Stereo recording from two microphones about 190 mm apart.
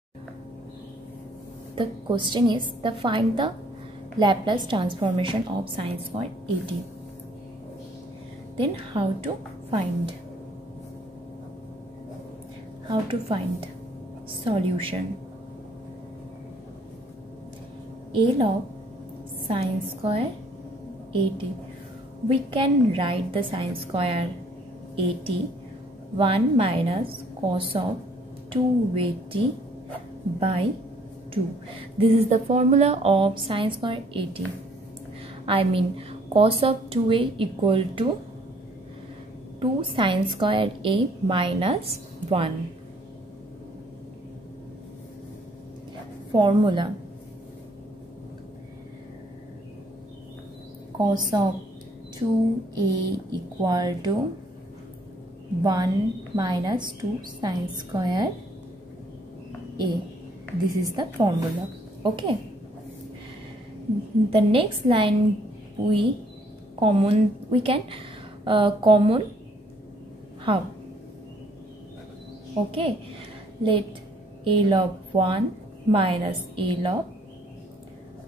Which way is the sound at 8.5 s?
30° right (ahead or behind).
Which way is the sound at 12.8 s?
25° right (ahead or behind).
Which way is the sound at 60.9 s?
20° right (ahead or behind).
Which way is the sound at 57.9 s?
20° right (ahead or behind).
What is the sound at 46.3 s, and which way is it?
A woman's voice, 25° right (ahead or behind).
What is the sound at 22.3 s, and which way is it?
A woman's voice, 25° right (ahead or behind).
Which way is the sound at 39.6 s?
25° right (ahead or behind).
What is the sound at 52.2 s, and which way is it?
Speech, 15° right (ahead or behind).